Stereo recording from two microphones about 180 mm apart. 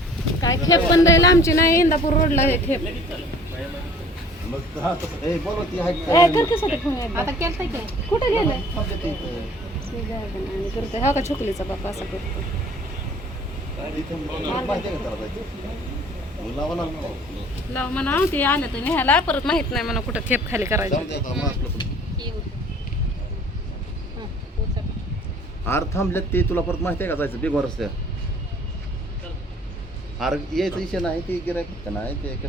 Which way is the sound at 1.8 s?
45° left (ahead or behind).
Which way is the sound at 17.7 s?
10° left (ahead or behind).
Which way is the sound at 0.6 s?
20° left (ahead or behind).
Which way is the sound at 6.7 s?
10° right (ahead or behind).